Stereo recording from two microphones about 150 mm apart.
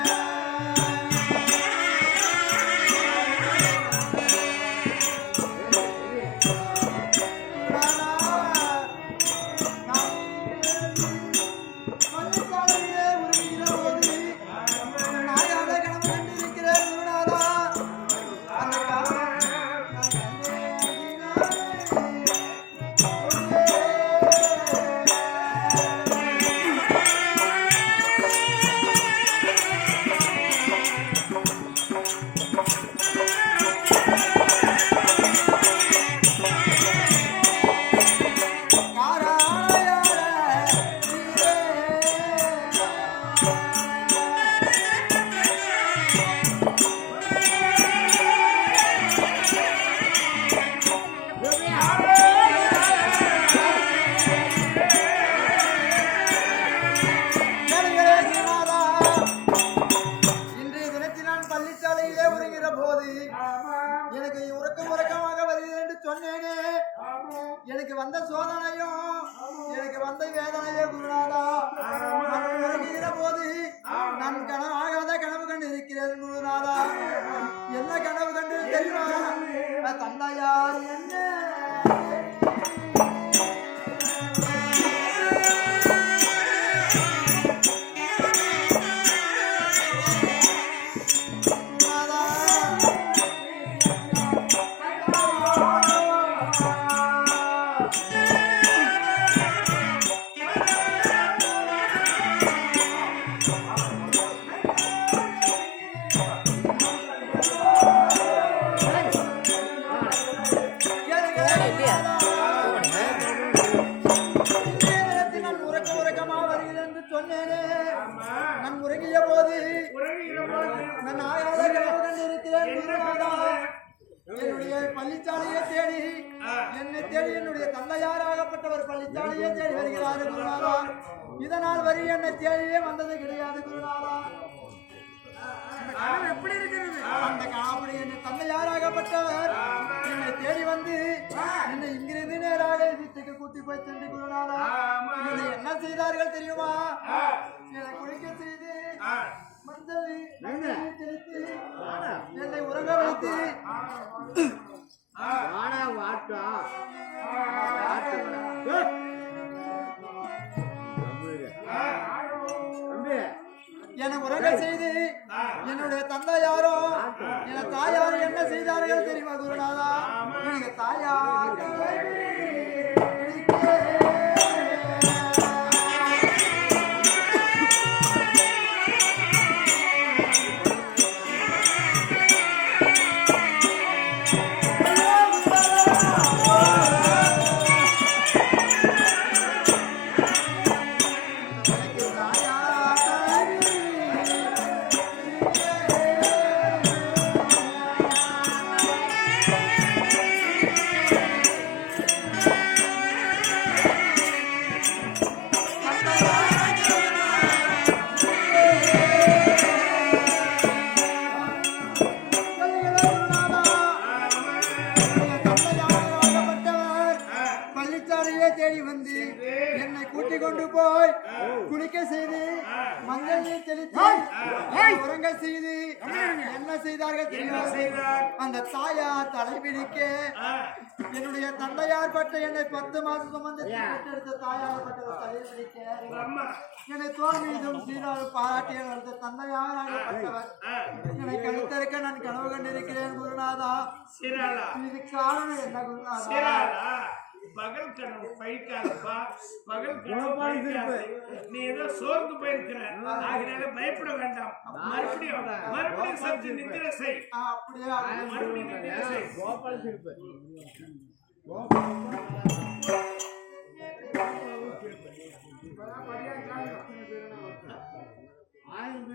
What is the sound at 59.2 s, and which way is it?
Music, 15° right (ahead or behind).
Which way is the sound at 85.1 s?
Centre (ahead or behind).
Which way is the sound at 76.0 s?
Centre (ahead or behind).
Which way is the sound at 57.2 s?
10° left (ahead or behind).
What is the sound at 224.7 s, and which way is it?
A man's voice, 5° left (ahead or behind).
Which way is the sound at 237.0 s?
5° right (ahead or behind).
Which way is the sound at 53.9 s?
10° left (ahead or behind).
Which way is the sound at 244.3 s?
Centre (ahead or behind).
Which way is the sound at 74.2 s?
5° left (ahead or behind).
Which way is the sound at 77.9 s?
Centre (ahead or behind).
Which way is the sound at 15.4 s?
Centre (ahead or behind).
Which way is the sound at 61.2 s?
Centre (ahead or behind).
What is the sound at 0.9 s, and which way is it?
Music, 10° left (ahead or behind).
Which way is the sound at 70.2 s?
5° left (ahead or behind).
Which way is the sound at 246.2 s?
Centre (ahead or behind).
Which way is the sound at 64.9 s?
5° left (ahead or behind).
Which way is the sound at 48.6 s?
5° left (ahead or behind).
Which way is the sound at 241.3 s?
15° right (ahead or behind).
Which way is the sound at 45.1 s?
10° left (ahead or behind).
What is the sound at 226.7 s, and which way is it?
Speech, centre (ahead or behind).